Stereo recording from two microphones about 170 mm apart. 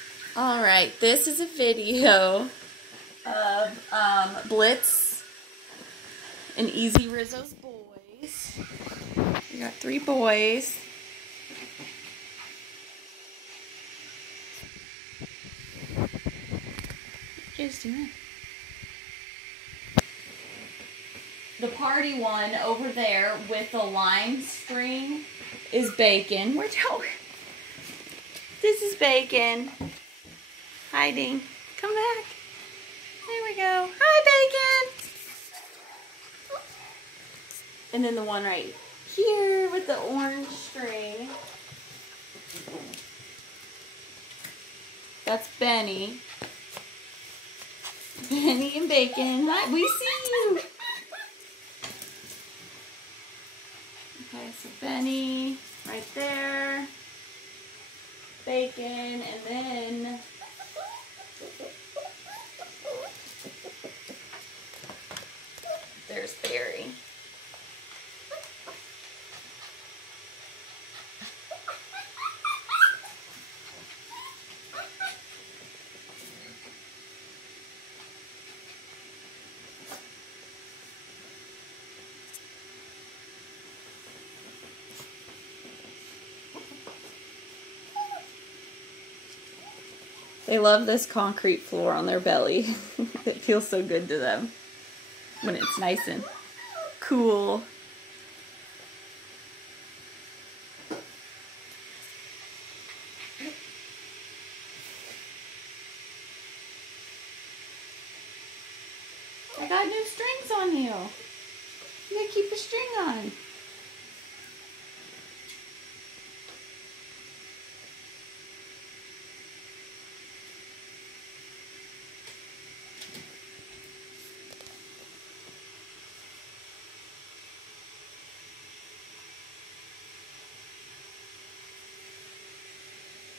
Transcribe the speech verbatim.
Alright, this is a video of um, Blitz and Easy Rizzo's boys. We got three boys. What are you guys doing? The party one over there with the lime string is Bacon. Where'd you? This is Bacon. Hiding. Come back. There we go. Hi, Bacon. And then the one right here with the orange string. That's Benny. Benny and Bacon. Hi, we see you. Okay, so Benny right there. Bacon, and then there's Barry. They love this concrete floor on their belly. It feels so good to them when it's nice and cool. I got new strings on you. You gotta keep a string on.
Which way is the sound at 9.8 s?
5° left (ahead or behind).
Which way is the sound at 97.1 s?
15° right (ahead or behind).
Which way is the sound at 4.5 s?
20° left (ahead or behind).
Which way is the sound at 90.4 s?
20° left (ahead or behind).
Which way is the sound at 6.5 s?
10° right (ahead or behind).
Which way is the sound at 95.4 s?
Centre (ahead or behind).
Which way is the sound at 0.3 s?
25° left (ahead or behind).